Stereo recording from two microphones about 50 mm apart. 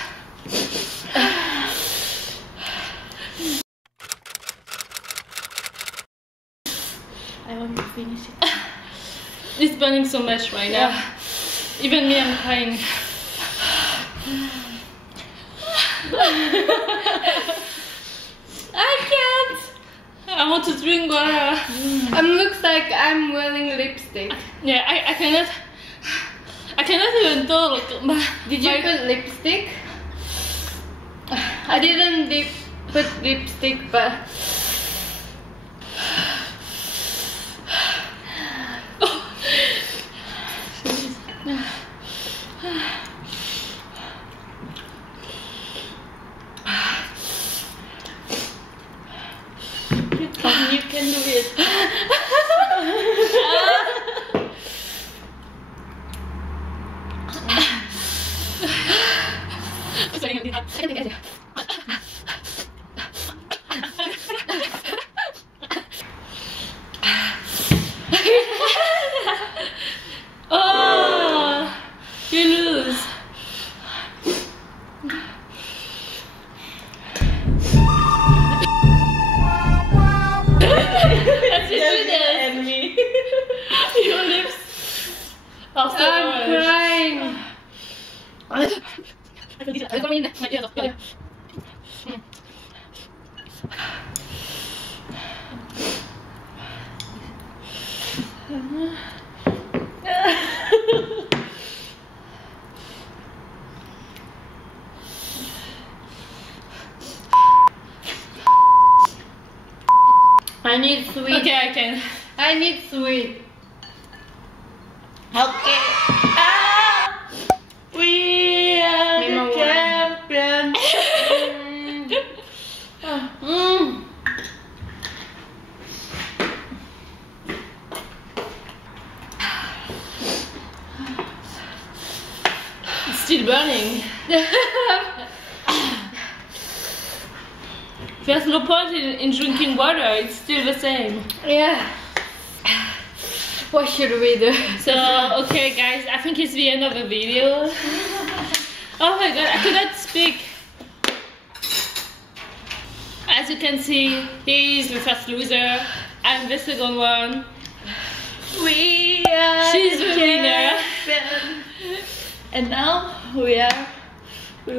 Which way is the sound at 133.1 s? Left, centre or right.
Centre.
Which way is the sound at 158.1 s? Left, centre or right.
Left.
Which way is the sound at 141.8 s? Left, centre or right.
Centre.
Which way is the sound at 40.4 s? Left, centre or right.
Left.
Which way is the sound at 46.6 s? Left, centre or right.
Right.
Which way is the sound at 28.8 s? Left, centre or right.
Right.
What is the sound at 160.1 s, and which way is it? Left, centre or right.
Speech, centre.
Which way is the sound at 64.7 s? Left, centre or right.
Centre.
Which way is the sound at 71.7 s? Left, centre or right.
Left.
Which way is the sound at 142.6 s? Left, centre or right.
Right.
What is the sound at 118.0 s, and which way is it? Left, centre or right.
Female singing, left.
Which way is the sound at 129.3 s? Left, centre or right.
Centre.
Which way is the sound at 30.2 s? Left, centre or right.
Right.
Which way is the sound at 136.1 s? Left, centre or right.
Right.